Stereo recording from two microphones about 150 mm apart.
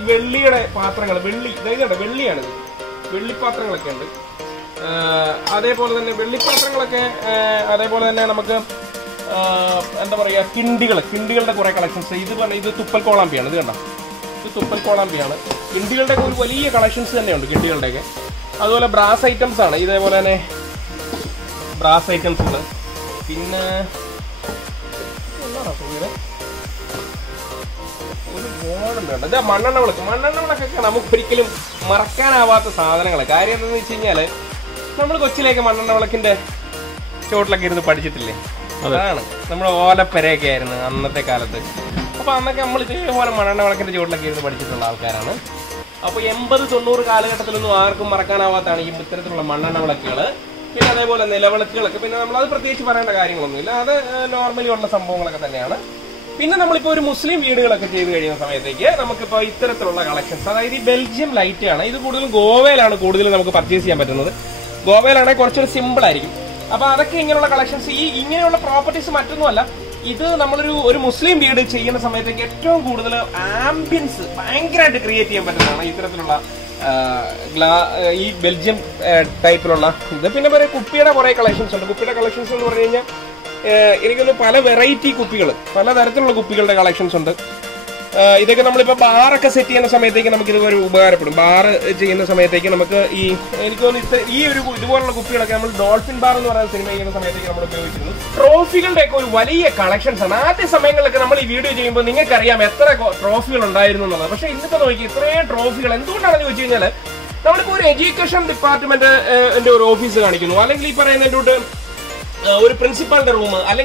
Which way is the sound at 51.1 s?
40° right (ahead or behind).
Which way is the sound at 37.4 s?
5° right (ahead or behind).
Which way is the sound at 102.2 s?
10° right (ahead or behind).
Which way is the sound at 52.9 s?
30° right (ahead or behind).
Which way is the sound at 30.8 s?
35° right (ahead or behind).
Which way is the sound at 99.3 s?
Centre (ahead or behind).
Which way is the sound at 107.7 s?
30° right (ahead or behind).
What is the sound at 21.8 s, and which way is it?
Speech, 35° right (ahead or behind).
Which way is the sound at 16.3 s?
45° right (ahead or behind).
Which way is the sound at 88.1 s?
55° left (ahead or behind).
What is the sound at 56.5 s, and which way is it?
Speech, 30° right (ahead or behind).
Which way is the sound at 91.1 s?
90° left.